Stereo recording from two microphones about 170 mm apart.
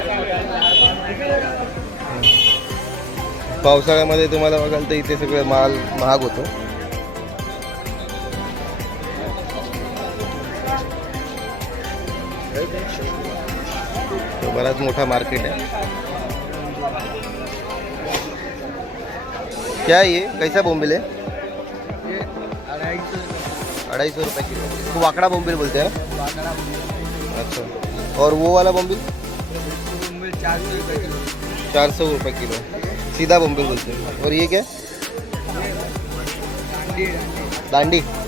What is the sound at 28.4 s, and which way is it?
Speech, 35° right (ahead or behind).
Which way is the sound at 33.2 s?
20° right (ahead or behind).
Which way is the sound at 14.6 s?
Centre (ahead or behind).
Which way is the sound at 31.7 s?
5° right (ahead or behind).